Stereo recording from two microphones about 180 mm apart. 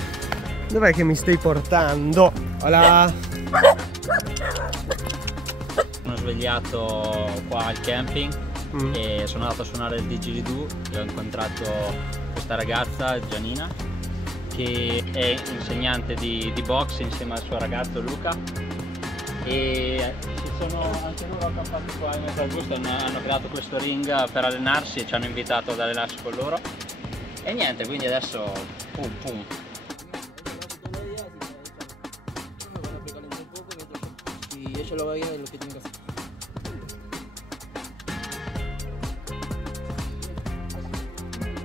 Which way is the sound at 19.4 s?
60° left (ahead or behind).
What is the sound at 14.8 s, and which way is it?
Speech, 20° left (ahead or behind).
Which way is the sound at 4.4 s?
25° right (ahead or behind).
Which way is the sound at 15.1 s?
Centre (ahead or behind).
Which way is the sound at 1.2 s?
15° right (ahead or behind).